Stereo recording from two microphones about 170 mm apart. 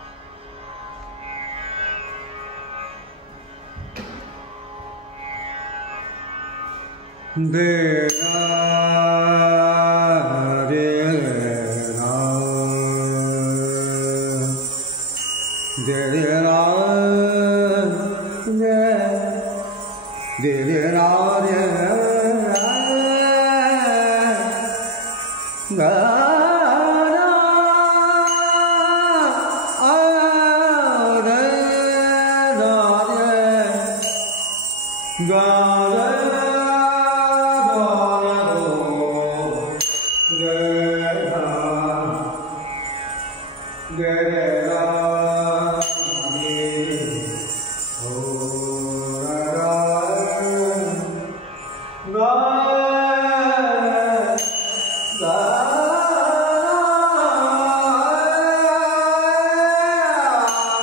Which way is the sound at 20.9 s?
65° right (ahead or behind).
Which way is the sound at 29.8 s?
60° right (ahead or behind).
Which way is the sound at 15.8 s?
65° right (ahead or behind).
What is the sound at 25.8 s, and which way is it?
Music, 60° right (ahead or behind).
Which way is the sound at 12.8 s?
40° right (ahead or behind).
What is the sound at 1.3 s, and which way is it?
Music, 35° right (ahead or behind).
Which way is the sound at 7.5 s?
65° right (ahead or behind).